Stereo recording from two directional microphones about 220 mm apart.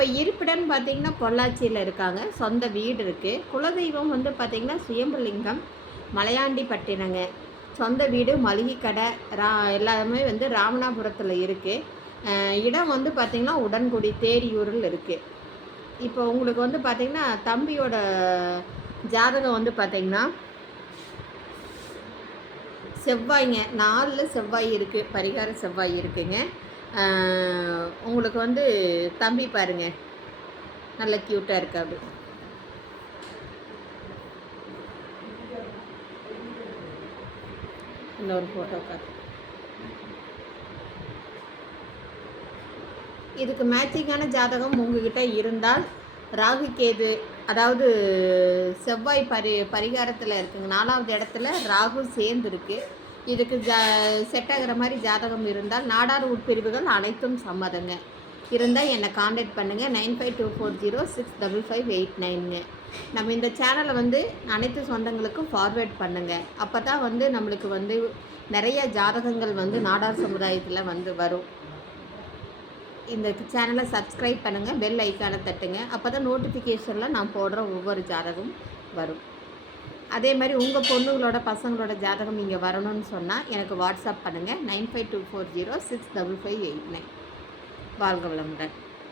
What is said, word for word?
இப்போ இருப்பிடம்னு பார்த்திங்கன்னா பொள்ளாச்சியில் இருக்காங்க, சொந்த வீடு இருக்குது. குலதெய்வம் வந்து பார்த்திங்கன்னா சுயம்புலிங்கம், மலையாண்டிப்பட்டினங்க. சொந்த வீடு, மளிகை கடை ரா எல்லாமே வந்து ராமநாதபுரத்தில் இருக்குது. இடம் வந்து பார்த்திங்கன்னா உடன்குடி தேரியூரில் இருக்குது. இப்போ உங்களுக்கு வந்து பார்த்திங்கன்னா தம்பியோட ஜாதகம் வந்து பார்த்திங்கன்னா செவ்வாய்ங்க, நாலில் செவ்வாய் இருக்குது, பரிகார செவ்வாய் இருக்குங்க. உங்களுக்கு வந்து தம்பி பாருங்கள் நல்ல க்யூட்டாக இருக்கு. அப்படி இந்த ஒரு ஃபோட்டோ கார்டு இதுக்கு மேட்சிங்கான ஜாதகம் உங்ககிட்ட இருந்தால் ராகு கேது, அதாவது செவ்வாய் பரி பரிகாரத்தில் இருக்குங்க, நாலாவது இடத்துல ராகு சேர்ந்துருக்கு. இதுக்கு ஜா செட் ஆகிற மாதிரி ஜாதகம் இருந்தால் நாடார் உட்பிரிவுகள் அனைத்தும் சம்மதங்க. இருந்தால் என்னை காண்டாக்ட் பண்ணுங்கள். Nine five two four zero six double five eight நைனுங்க. நம்ம இந்த சேனலை வந்து அனைத்து சொந்தங்களுக்கும் ஃபார்வேர்ட் பண்ணுங்கள். அப்போ தான் வந்து நம்மளுக்கு வந்து நிறைய ஜாதகங்கள் வந்து நாடார் சமுதாயத்தில் வந்து வரும். இந்த சேனலை சப்ஸ்கிரைப் பண்ணுங்கள், பெல் ஐக்கானை தட்டுங்க. அப்போ தான் நோட்டிஃபிகேஷனில் நான் போடுற ஒவ்வொரு ஜாதகமும் வரும். அதே மாதிரி உங்கள் பொண்ணுங்களோட பசங்களோட ஜாதகம் இங்கே வரணும்னு சொன்னால் எனக்கு வாட்ஸ்அப் பண்ணுங்கள். Nine five two four zero six double five eight nine. வாழ்க வளமுடன்.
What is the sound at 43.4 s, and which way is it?
Speech, 15° left (ahead or behind).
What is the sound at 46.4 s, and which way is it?
A woman's voice, 15° left (ahead or behind).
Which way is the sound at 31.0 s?
20° left (ahead or behind).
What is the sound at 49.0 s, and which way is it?
A woman's voice, 15° left (ahead or behind).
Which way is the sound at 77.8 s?
10° left (ahead or behind).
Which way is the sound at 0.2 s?
15° left (ahead or behind).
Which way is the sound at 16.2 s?
10° left (ahead or behind).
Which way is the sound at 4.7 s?
10° left (ahead or behind).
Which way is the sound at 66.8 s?
15° left (ahead or behind).